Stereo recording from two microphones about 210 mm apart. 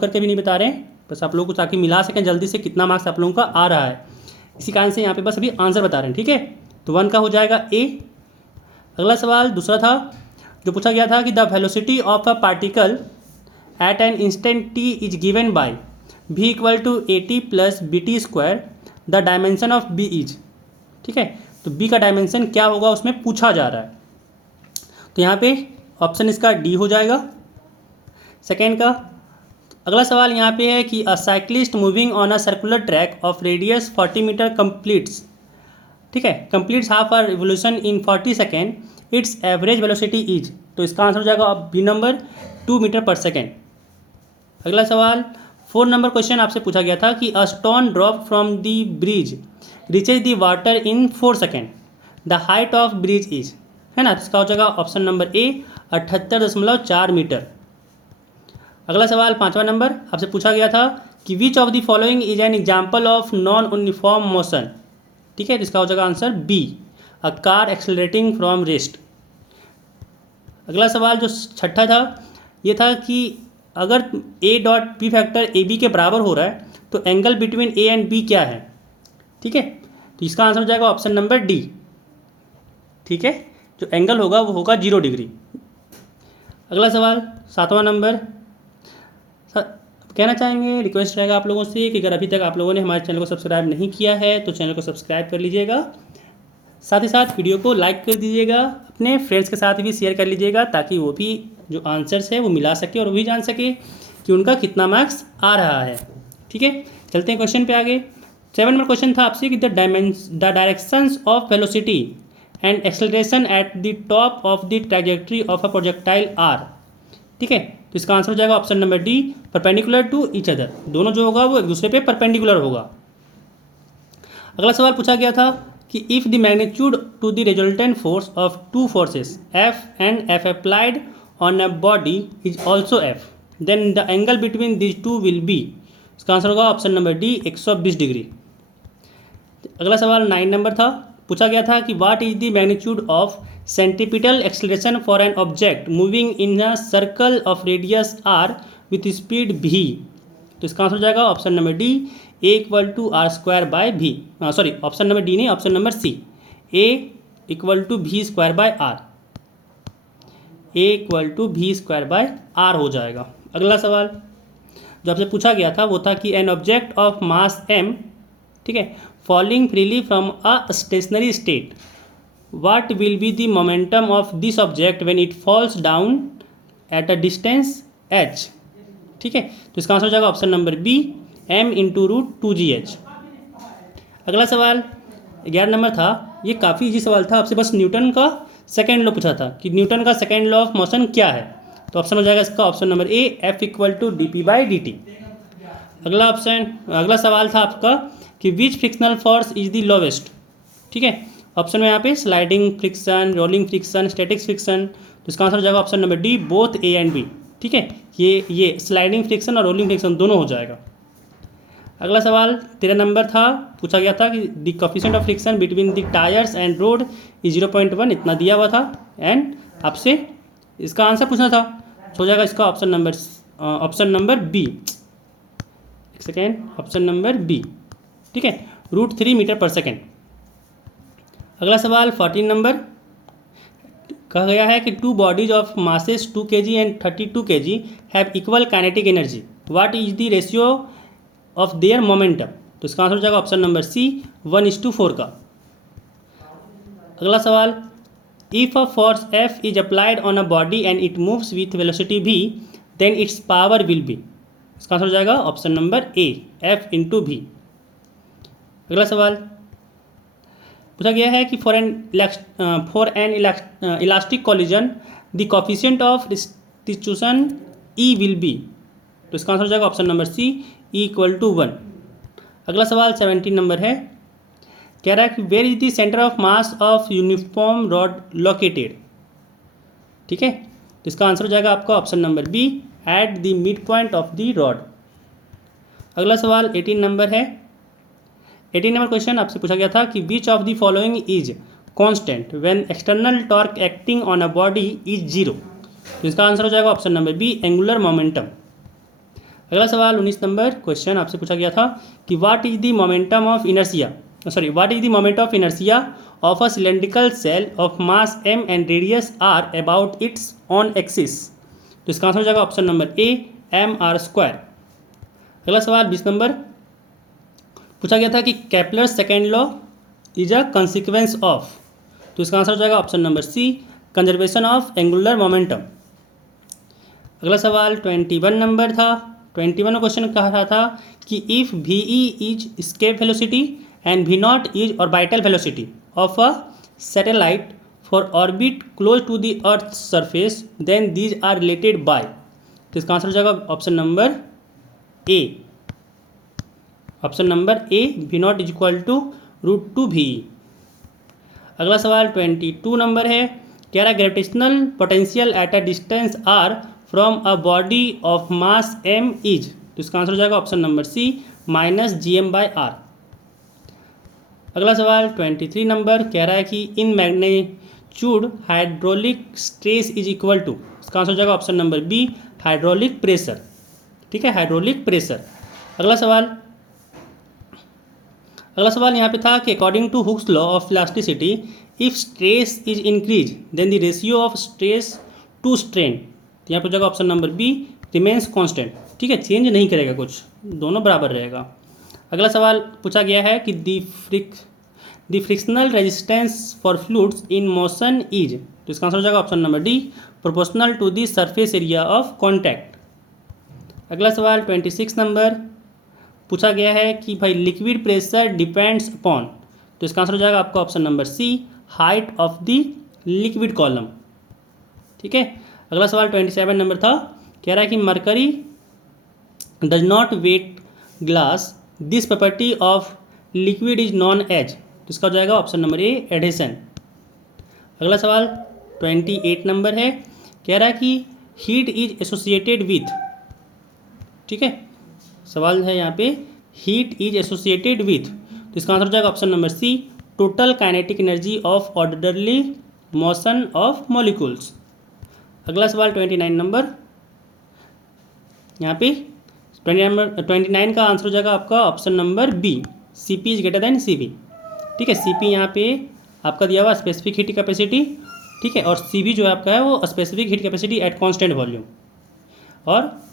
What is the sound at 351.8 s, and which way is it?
Speech, 25° left (ahead or behind).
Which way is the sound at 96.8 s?
25° left (ahead or behind).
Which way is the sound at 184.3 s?
30° left (ahead or behind).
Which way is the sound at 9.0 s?
25° left (ahead or behind).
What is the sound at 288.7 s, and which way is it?
Speech, 25° left (ahead or behind).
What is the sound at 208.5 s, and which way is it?
Speech, 25° left (ahead or behind).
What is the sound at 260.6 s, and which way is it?
Speech, 25° left (ahead or behind).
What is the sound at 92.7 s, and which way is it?
Speech, 25° left (ahead or behind).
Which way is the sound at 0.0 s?
15° left (ahead or behind).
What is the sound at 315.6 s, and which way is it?
Speech, 30° left (ahead or behind).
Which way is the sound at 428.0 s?
25° left (ahead or behind).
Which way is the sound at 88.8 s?
20° left (ahead or behind).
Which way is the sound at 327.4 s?
25° left (ahead or behind).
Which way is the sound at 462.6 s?
30° left (ahead or behind).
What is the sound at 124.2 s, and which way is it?
Speech, 25° left (ahead or behind).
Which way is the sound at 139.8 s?
25° left (ahead or behind).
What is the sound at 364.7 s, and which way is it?
Speech, 25° left (ahead or behind).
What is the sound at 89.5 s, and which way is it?
Speech, 20° left (ahead or behind).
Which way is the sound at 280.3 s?
25° left (ahead or behind).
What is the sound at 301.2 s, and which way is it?
Speech, 25° left (ahead or behind).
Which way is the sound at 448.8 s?
25° left (ahead or behind).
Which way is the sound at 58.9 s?
20° left (ahead or behind).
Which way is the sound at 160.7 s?
30° left (ahead or behind).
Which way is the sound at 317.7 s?
25° left (ahead or behind).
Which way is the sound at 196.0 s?
30° left (ahead or behind).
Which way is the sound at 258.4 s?
25° left (ahead or behind).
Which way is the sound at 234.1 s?
30° left (ahead or behind).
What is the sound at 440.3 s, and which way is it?
Speech, 20° left (ahead or behind).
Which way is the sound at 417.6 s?
25° left (ahead or behind).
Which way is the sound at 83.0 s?
5° left (ahead or behind).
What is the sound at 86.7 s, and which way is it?
Speech, 25° left (ahead or behind).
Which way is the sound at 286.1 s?
25° left (ahead or behind).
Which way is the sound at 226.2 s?
25° left (ahead or behind).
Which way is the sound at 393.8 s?
25° left (ahead or behind).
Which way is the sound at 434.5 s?
25° left (ahead or behind).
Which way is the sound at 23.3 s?
20° left (ahead or behind).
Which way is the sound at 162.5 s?
30° left (ahead or behind).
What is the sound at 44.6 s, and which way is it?
Speech, 25° left (ahead or behind).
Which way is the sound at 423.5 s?
35° left (ahead or behind).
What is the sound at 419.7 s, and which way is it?
Speech, 25° left (ahead or behind).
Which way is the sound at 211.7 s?
25° left (ahead or behind).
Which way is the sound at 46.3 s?
20° left (ahead or behind).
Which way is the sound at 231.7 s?
30° left (ahead or behind).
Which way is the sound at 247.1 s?
25° left (ahead or behind).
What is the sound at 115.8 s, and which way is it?
Speech, 30° left (ahead or behind).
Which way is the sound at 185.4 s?
30° left (ahead or behind).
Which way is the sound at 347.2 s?
25° left (ahead or behind).